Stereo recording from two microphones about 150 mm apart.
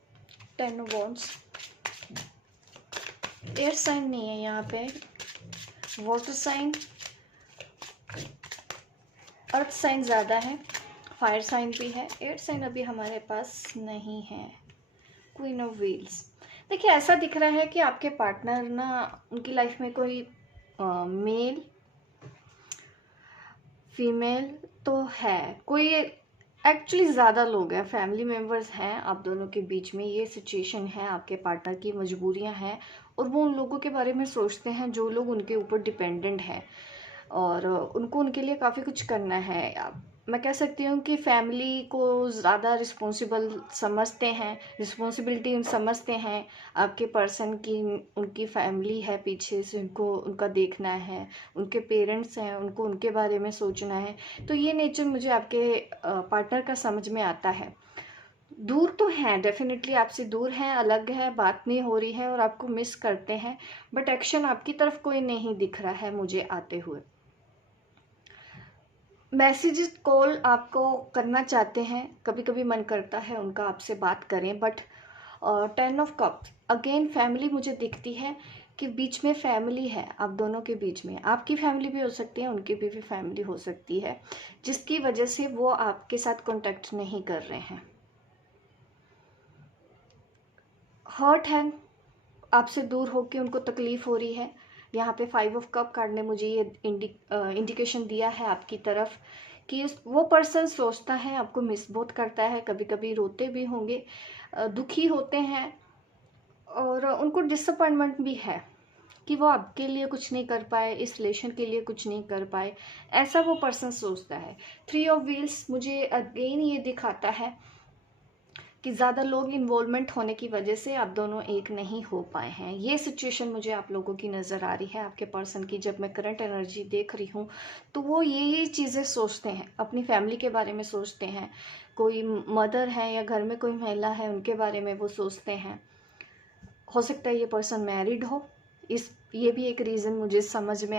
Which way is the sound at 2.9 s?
30° right (ahead or behind).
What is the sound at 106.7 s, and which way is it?
A woman's voice, 30° right (ahead or behind).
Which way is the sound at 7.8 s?
30° right (ahead or behind).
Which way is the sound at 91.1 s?
30° right (ahead or behind).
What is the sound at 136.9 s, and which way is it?
A woman's voice, 30° right (ahead or behind).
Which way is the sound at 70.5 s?
35° right (ahead or behind).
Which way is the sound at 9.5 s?
35° right (ahead or behind).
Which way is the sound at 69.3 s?
25° right (ahead or behind).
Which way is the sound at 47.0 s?
30° right (ahead or behind).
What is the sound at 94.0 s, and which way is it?
A woman's voice, 30° right (ahead or behind).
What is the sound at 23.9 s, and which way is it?
A woman's voice, 25° right (ahead or behind).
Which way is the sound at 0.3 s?
35° right (ahead or behind).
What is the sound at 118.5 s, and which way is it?
Speech, 30° right (ahead or behind).